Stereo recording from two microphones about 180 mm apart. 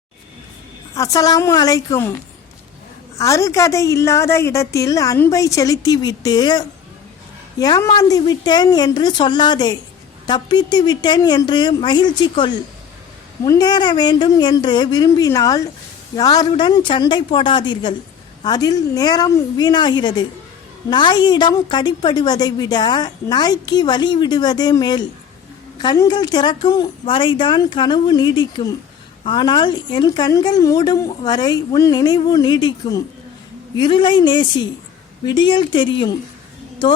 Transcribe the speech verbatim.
அஸ்ஸலாமு அலைக்கும். அருகதை இல்லாத இடத்தில் அன்பை செலுத்திவிட்டு ஏமாந்து விட்டேன் என்று சொல்லாதே. தப்பித்து விட்டேன் என்று மகிழ்ச்சி கொள். முன்னேற வேண்டும் என்று விரும்பினால் யாருடன் சண்டை போடாதீர்கள். அதில் நேரம் வீணாகிறது. நாயிடம் கடிப்படுவதை விட நாய்க்கு வழி விடுவதே மேல். கண்கள் திறக்கும் வரைதான் கனவு நீடிக்கும். ஆனால் என் கண்கள் மூடும் வரை உன் நினைவு நீடிக்கும். இருளை நேசி, விடியல் தெரியும்.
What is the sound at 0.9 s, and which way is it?
A woman's voice, 15° left (ahead or behind).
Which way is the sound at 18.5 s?
20° left (ahead or behind).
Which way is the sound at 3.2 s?
15° left (ahead or behind).